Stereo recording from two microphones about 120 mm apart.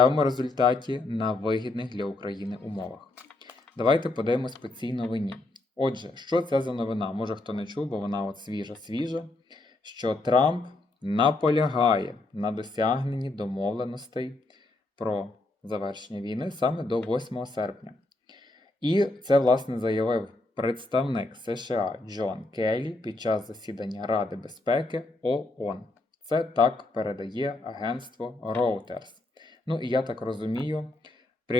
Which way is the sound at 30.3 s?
40° right (ahead or behind).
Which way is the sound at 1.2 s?
40° right (ahead or behind).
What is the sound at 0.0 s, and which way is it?
Speech, 40° right (ahead or behind).